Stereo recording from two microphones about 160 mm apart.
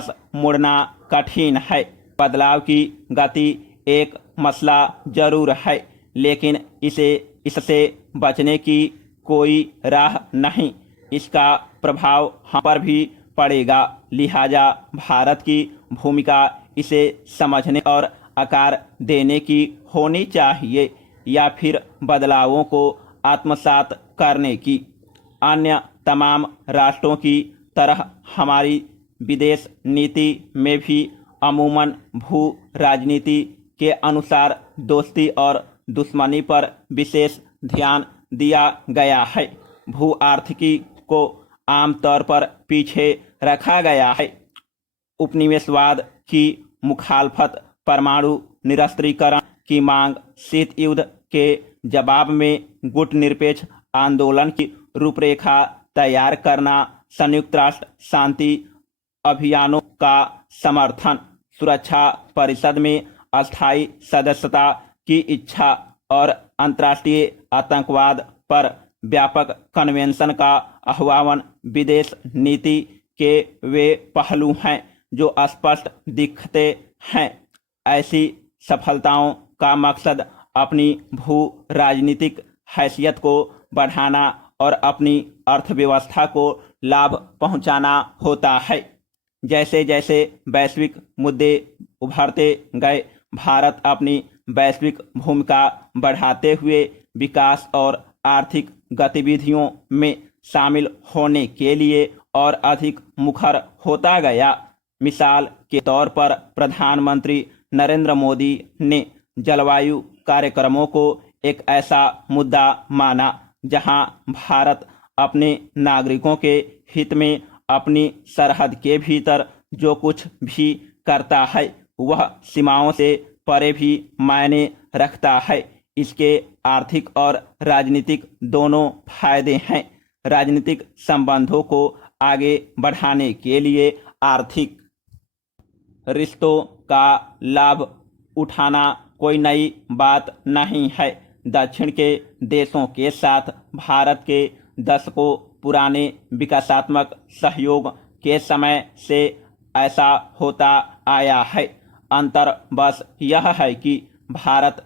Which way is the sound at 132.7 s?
60° left (ahead or behind).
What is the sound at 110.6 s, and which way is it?
Speech, 55° left (ahead or behind).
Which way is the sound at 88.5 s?
55° left (ahead or behind).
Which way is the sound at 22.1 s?
55° left (ahead or behind).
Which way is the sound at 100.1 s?
55° left (ahead or behind).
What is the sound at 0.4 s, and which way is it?
A man's voice, 50° left (ahead or behind).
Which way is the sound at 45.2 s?
50° left (ahead or behind).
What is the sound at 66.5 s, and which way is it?
Speech, 55° left (ahead or behind).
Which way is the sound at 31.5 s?
40° left (ahead or behind).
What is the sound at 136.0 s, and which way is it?
Speech, 45° left (ahead or behind).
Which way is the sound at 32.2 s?
50° left (ahead or behind).